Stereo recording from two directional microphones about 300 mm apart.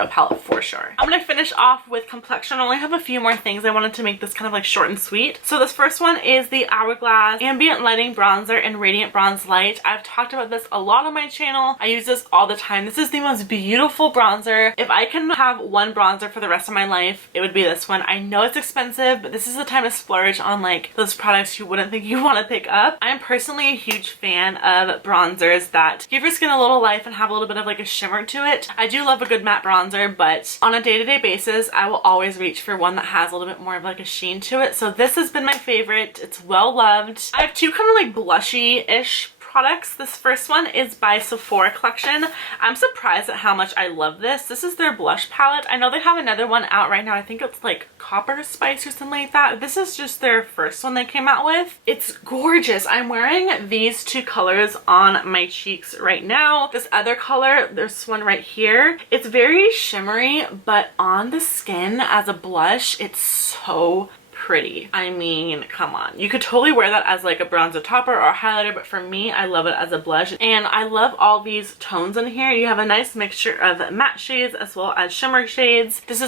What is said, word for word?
palette for sure. I'm gonna finish off with complexion. I only have a few more things. I wanted to make this kind of like short and sweet. So this first one is the Hourglass Ambient Lighting Bronzer in Radiant Bronze Light. I've talked about this a lot on my channel. I use this all the time. This is the most beautiful bronzer. If I can have one bronzer for the rest of my life, it would be this one. I know it's expensive, but this is the time to splurge on like those products you wouldn't think you want to pick up. I'm personally a huge fan of bronzers that give your skin a little life and have a little bit of like a shimmer to it. I do love a good matte bronzer, but on a day-to-day basis, I will always reach for one that has a little bit more of like a sheen to it. So this has been my favorite. It's well loved. I have two kind of like blushy-ish products. This first one is by Sephora Collection. I'm surprised at how much I love this. This is their blush palette. I know they have another one out right now. I think it's like Copper Spice or something like that. This is just their first one they came out with. It's gorgeous. I'm wearing these two colors on my cheeks right now. This other color, this one right here, it's very shimmery, but on the skin as a blush, it's so pretty. I mean, come on. You could totally wear that as like a bronzer topper or a highlighter, but for me, I love it as a blush. And I love all these tones in here. You have a nice mixture of matte shades as well as shimmer shades. This is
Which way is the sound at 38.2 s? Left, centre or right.
Centre.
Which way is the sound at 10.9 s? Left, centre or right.
Centre.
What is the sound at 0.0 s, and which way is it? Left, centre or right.
Speech, centre.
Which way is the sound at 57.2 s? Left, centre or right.
Centre.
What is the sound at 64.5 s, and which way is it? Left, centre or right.
Speech, centre.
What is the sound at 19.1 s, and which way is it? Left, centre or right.
Speech, centre.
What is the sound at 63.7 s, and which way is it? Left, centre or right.
Speech, left.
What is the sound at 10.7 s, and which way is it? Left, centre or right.
Speech, left.